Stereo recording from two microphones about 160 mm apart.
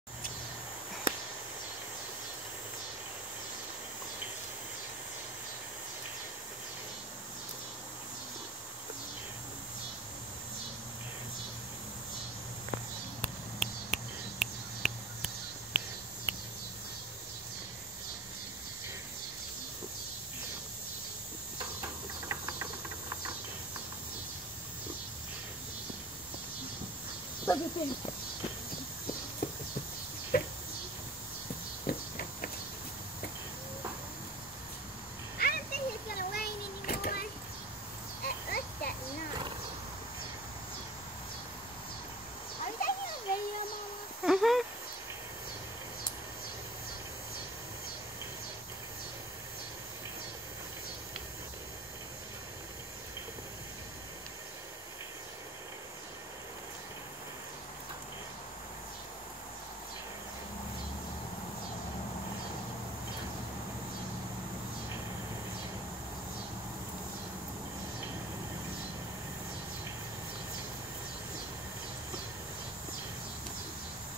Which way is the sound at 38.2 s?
70° left (ahead or behind).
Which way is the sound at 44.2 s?
Centre (ahead or behind).